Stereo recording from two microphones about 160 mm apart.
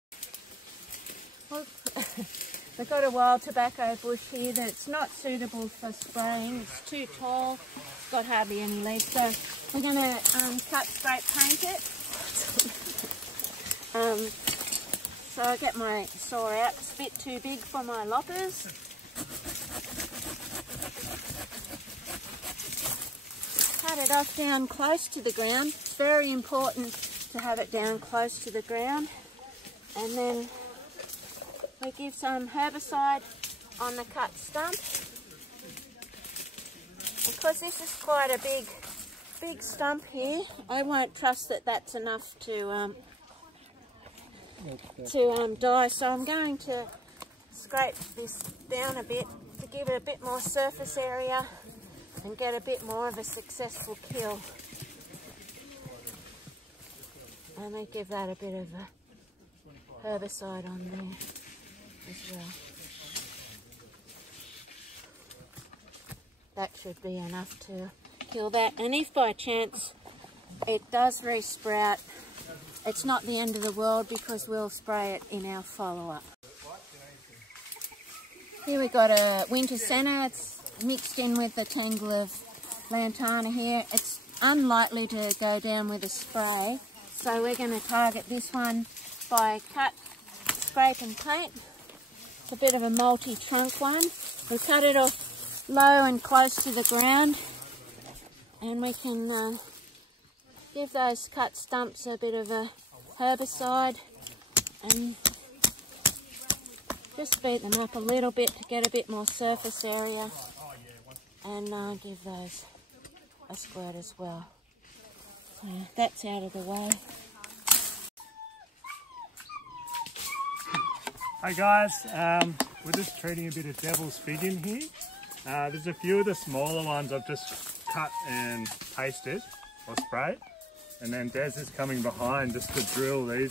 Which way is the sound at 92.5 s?
35° right (ahead or behind).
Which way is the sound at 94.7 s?
35° right (ahead or behind).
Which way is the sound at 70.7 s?
15° right (ahead or behind).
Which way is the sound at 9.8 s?
25° right (ahead or behind).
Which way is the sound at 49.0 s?
15° right (ahead or behind).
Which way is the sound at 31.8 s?
10° right (ahead or behind).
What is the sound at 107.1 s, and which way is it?
Speech, 30° right (ahead or behind).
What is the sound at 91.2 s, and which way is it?
Speech, 25° right (ahead or behind).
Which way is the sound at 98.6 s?
35° right (ahead or behind).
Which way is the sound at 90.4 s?
5° right (ahead or behind).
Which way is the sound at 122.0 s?
10° right (ahead or behind).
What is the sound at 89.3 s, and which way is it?
Speech, 5° right (ahead or behind).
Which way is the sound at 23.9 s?
20° right (ahead or behind).